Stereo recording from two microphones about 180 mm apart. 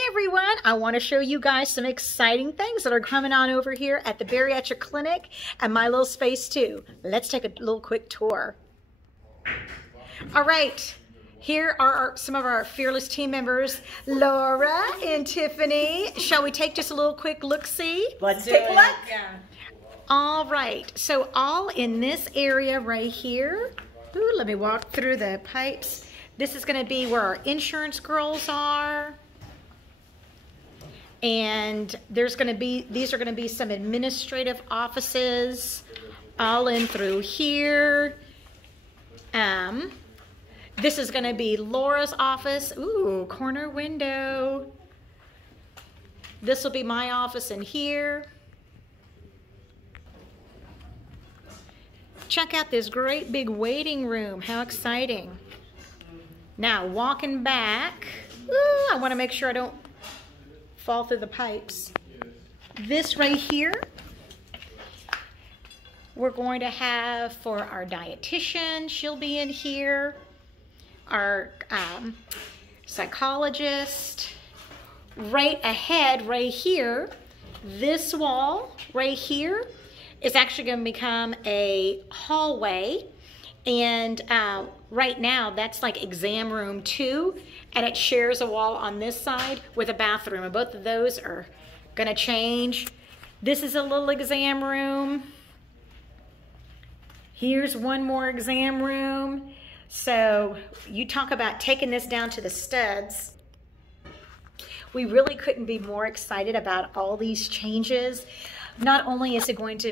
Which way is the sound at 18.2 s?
20° right (ahead or behind).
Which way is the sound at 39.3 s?
Centre (ahead or behind).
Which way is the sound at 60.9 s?
10° left (ahead or behind).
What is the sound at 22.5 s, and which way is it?
Speech, 20° right (ahead or behind).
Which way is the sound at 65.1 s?
Centre (ahead or behind).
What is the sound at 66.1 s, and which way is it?
A woman's voice, centre (ahead or behind).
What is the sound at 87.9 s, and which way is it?
A woman's voice, centre (ahead or behind).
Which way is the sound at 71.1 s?
Centre (ahead or behind).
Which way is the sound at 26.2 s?
10° right (ahead or behind).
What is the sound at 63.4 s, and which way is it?
Speech, 10° right (ahead or behind).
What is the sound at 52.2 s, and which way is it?
Speech, centre (ahead or behind).